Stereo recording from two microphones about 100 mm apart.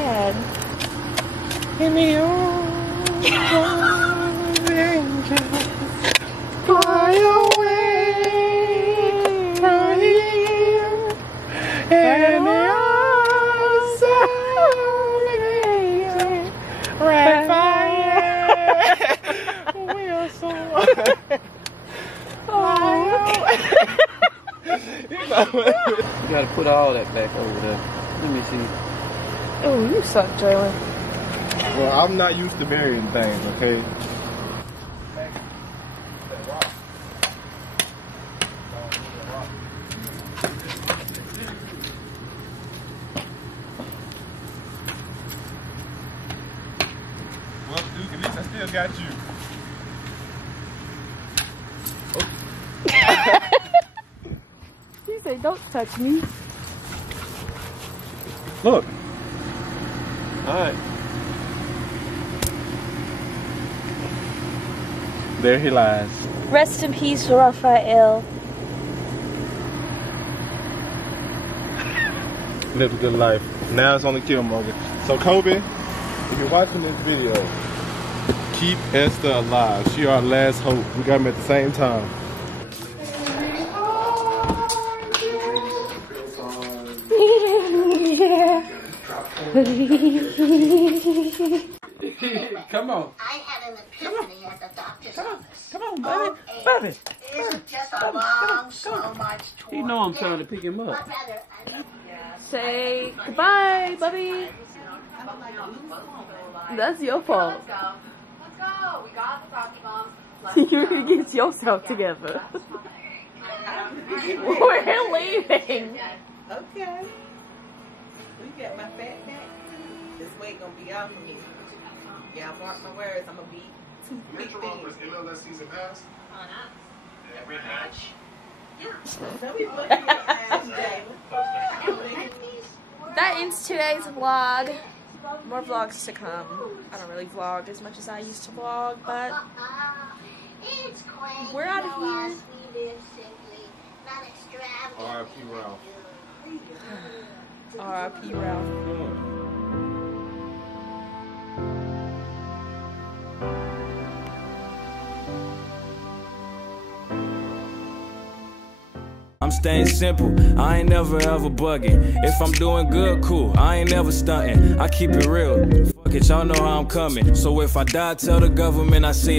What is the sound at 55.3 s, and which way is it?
Speech, 25° right (ahead or behind).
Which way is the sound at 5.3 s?
10° left (ahead or behind).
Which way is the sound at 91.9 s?
20° right (ahead or behind).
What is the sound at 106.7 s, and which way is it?
Speech, 15° left (ahead or behind).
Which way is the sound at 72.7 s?
25° right (ahead or behind).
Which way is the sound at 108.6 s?
20° right (ahead or behind).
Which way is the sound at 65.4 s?
25° right (ahead or behind).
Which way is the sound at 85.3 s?
15° left (ahead or behind).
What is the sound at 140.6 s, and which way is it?
Speech, 15° left (ahead or behind).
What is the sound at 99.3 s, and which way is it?
Speech, 20° right (ahead or behind).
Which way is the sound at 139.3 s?
20° left (ahead or behind).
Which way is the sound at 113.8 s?
20° right (ahead or behind).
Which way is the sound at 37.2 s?
15° right (ahead or behind).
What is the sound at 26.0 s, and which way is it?
Speech, 20° right (ahead or behind).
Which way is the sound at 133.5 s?
Centre (ahead or behind).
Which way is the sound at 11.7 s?
10° right (ahead or behind).